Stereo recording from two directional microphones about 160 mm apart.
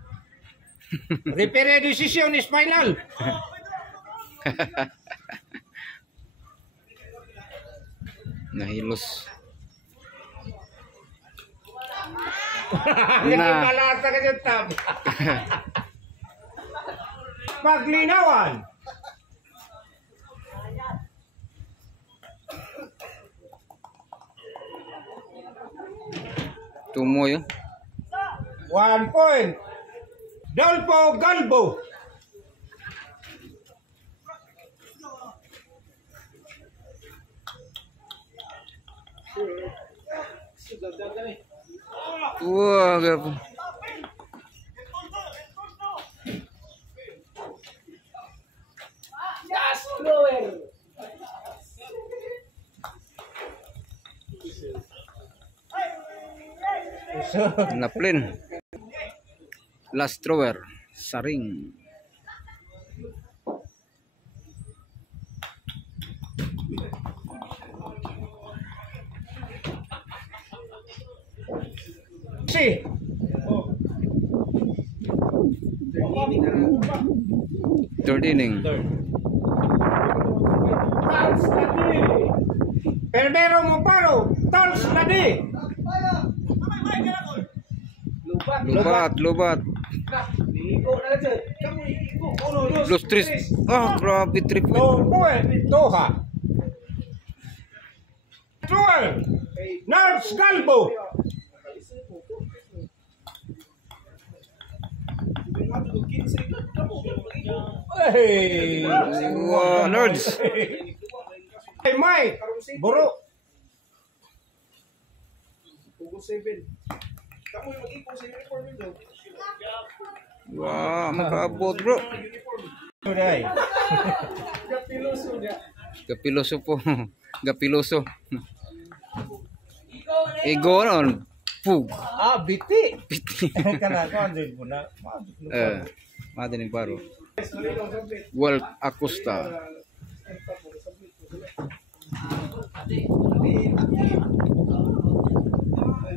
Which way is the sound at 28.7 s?
35° right (ahead or behind).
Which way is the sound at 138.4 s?
5° left (ahead or behind).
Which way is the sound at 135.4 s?
Centre (ahead or behind).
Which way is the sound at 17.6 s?
70° right (ahead or behind).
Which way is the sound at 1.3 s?
55° right (ahead or behind).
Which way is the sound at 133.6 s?
35° right (ahead or behind).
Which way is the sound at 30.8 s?
60° right (ahead or behind).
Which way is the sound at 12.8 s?
50° right (ahead or behind).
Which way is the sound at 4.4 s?
Centre (ahead or behind).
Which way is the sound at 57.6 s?
5° left (ahead or behind).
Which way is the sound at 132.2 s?
35° right (ahead or behind).